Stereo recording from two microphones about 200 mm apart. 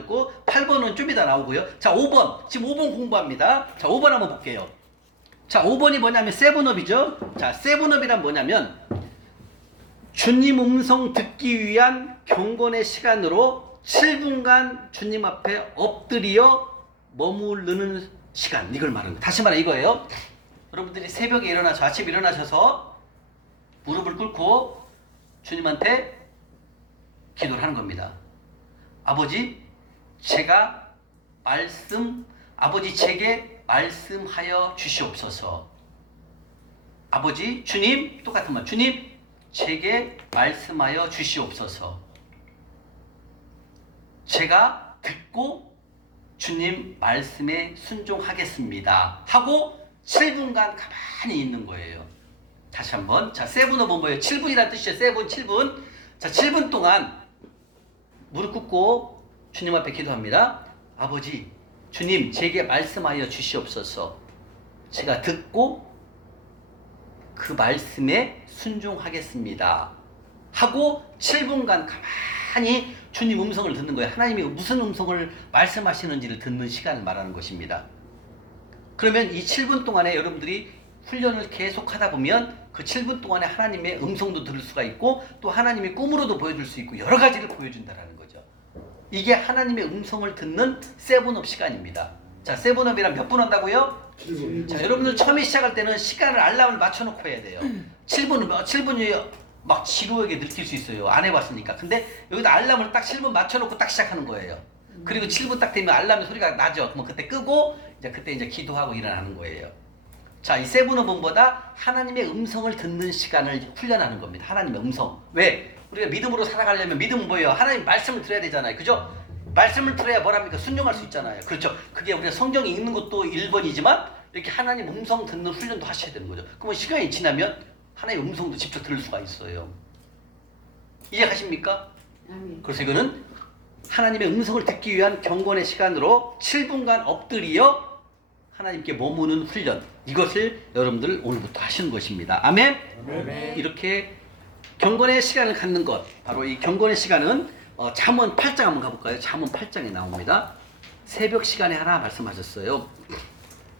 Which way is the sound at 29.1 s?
40° right (ahead or behind).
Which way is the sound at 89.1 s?
40° right (ahead or behind).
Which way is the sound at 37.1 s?
40° right (ahead or behind).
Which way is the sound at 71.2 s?
40° right (ahead or behind).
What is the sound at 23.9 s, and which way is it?
Speech, 45° right (ahead or behind).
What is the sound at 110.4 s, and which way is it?
A man's voice, 40° right (ahead or behind).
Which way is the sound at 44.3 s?
40° right (ahead or behind).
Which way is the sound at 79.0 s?
40° right (ahead or behind).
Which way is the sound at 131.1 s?
40° right (ahead or behind).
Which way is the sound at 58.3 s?
40° right (ahead or behind).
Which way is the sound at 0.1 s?
40° right (ahead or behind).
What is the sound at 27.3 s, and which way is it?
Speech, 40° right (ahead or behind).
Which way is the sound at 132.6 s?
40° right (ahead or behind).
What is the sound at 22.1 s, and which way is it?
Speech, 40° right (ahead or behind).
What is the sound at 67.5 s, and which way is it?
A woman's voice, 40° right (ahead or behind).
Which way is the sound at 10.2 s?
40° right (ahead or behind).